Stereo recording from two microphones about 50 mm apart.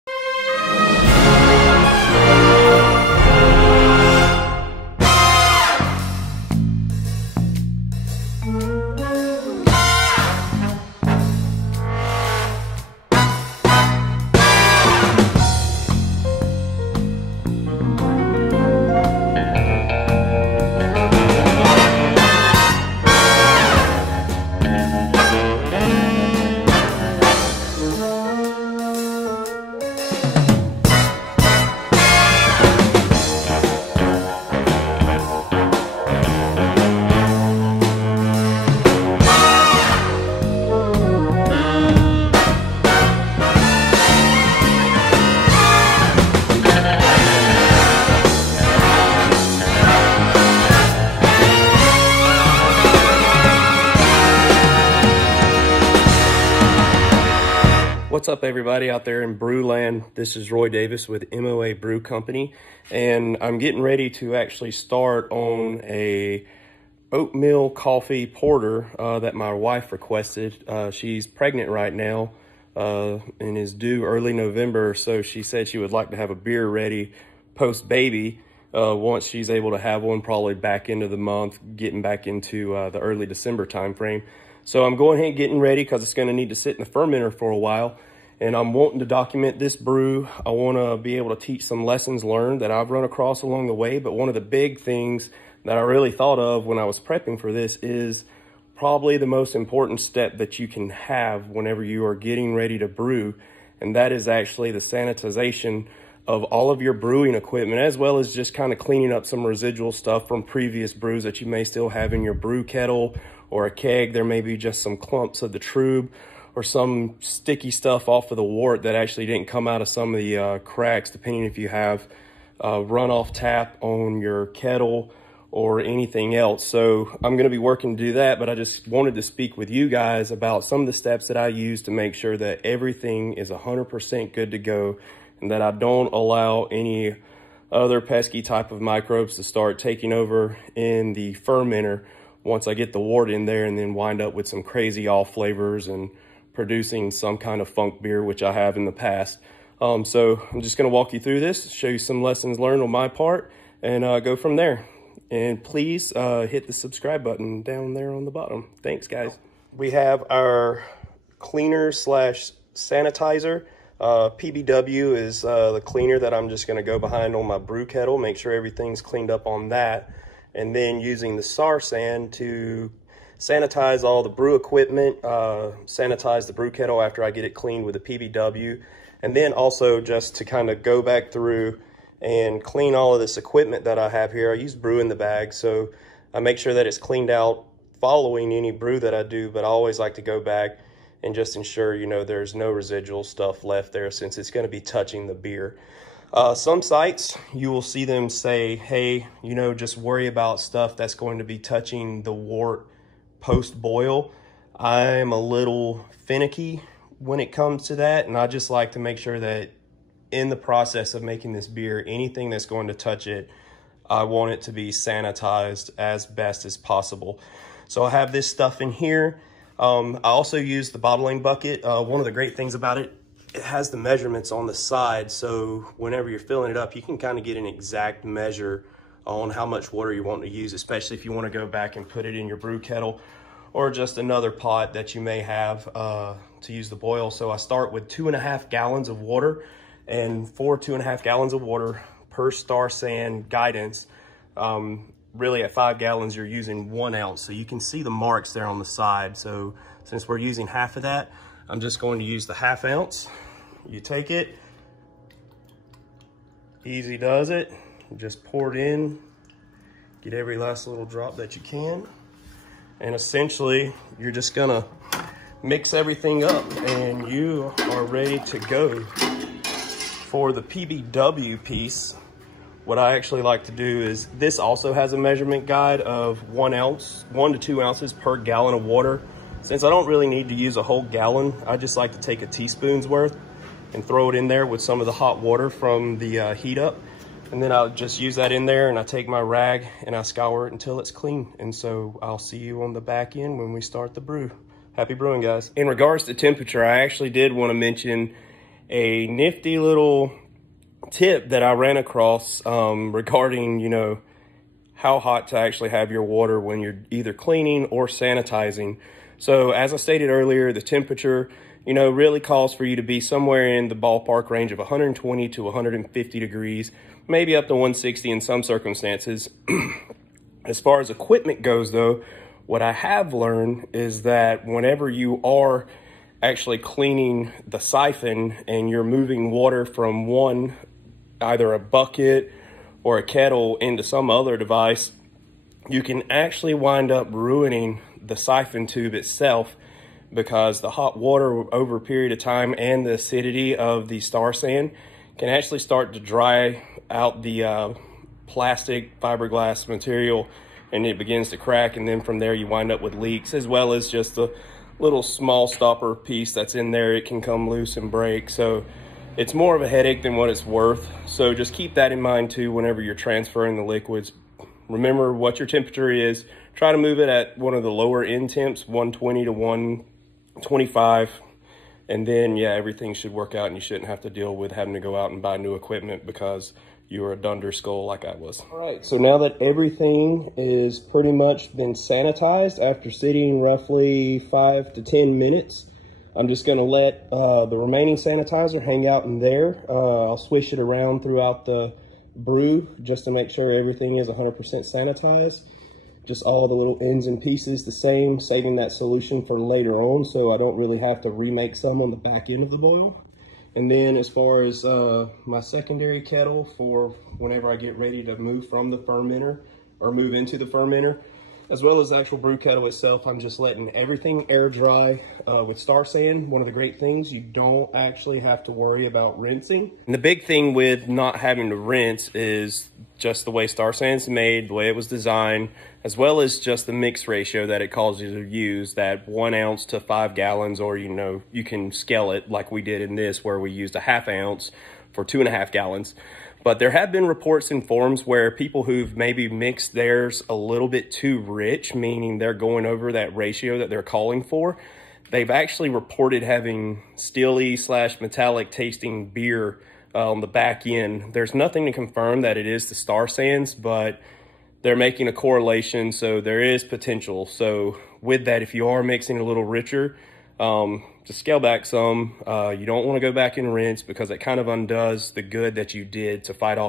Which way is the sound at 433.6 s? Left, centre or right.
Centre.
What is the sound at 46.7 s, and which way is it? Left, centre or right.
Music, centre.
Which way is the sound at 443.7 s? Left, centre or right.
Right.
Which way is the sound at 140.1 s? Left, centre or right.
Left.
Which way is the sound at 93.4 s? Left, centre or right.
Left.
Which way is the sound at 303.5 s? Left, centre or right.
Right.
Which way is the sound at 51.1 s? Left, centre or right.
Centre.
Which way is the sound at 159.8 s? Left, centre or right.
Centre.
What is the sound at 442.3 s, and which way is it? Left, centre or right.
Speech, centre.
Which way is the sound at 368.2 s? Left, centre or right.
Right.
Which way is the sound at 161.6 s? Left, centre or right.
Right.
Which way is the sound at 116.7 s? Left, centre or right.
Left.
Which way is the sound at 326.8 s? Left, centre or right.
Right.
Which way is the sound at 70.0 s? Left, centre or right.
Left.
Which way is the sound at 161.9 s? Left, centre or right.
Right.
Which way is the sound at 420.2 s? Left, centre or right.
Right.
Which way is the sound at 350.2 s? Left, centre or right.
Right.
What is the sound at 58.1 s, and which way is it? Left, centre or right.
Speech, left.